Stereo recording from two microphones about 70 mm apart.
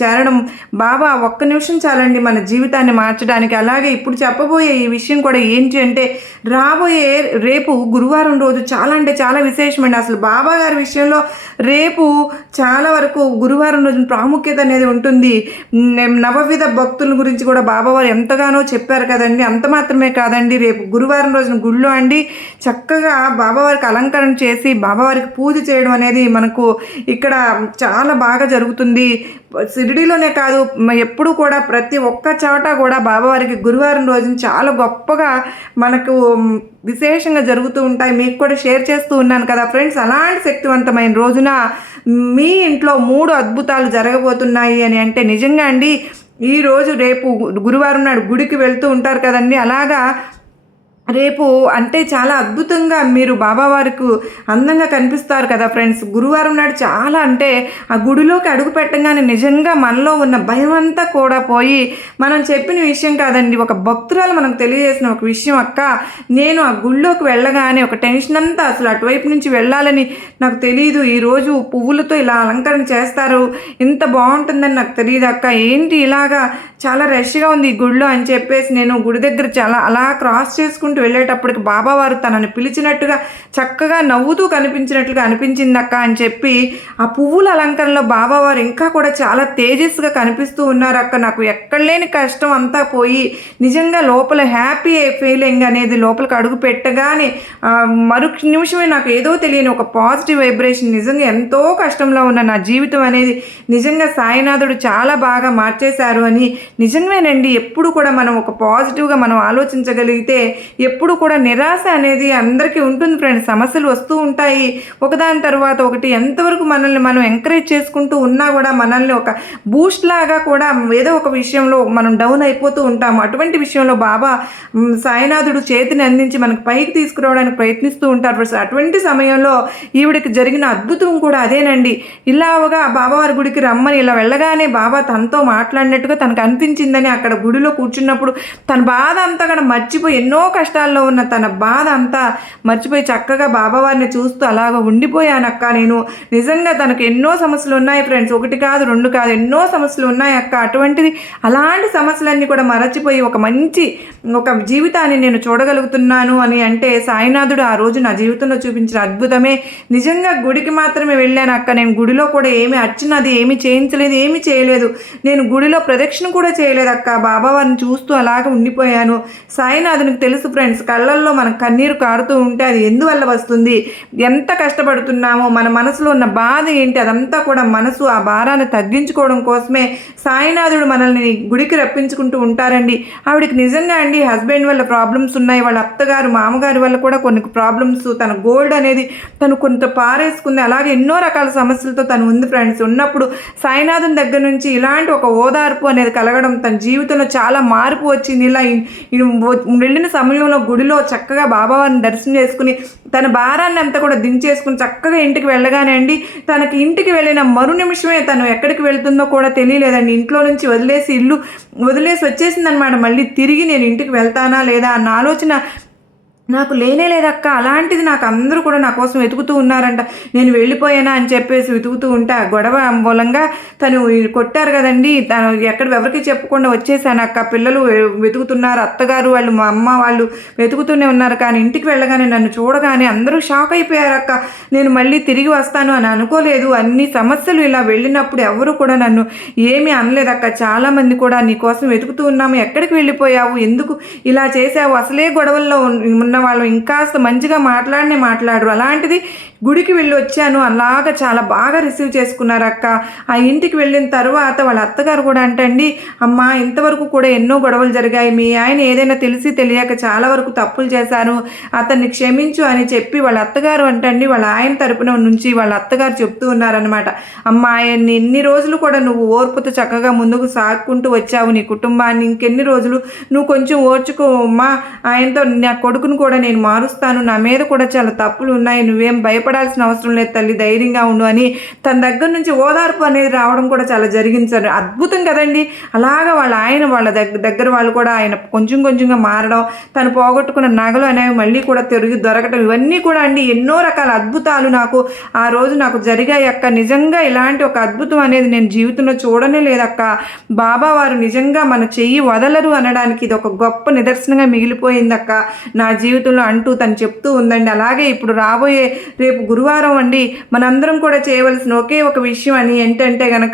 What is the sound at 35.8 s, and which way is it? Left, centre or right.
A woman's voice, right.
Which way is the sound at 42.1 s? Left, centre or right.
Right.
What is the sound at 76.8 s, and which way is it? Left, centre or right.
A woman's voice, right.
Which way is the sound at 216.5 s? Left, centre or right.
Right.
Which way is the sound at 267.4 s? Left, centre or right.
Right.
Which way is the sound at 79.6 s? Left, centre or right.
Centre.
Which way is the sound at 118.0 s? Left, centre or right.
Right.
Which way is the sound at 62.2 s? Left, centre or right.
Right.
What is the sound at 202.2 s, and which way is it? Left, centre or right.
A woman's voice, right.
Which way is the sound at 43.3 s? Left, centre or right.
Centre.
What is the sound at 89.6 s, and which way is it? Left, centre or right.
Speech, right.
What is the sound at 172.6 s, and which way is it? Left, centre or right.
Speech, right.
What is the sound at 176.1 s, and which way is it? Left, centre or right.
A woman's voice, centre.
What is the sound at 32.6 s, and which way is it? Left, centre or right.
A woman's voice, centre.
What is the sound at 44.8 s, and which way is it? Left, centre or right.
Speech, right.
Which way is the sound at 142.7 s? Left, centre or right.
Right.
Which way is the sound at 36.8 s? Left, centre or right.
Right.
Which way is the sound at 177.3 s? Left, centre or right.
Right.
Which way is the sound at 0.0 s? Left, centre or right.
Right.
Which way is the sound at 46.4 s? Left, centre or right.
Right.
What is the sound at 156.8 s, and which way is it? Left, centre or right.
Speech, right.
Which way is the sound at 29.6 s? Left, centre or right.
Right.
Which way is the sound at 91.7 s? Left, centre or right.
Centre.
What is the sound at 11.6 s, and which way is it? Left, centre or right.
Speech, right.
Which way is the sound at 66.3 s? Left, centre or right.
Right.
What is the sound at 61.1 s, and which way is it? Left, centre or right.
Speech, right.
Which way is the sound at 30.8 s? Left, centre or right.
Centre.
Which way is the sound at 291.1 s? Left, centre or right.
Right.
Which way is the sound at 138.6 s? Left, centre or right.
Right.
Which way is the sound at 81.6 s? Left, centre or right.
Centre.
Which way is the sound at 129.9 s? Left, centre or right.
Right.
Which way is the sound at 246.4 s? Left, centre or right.
Right.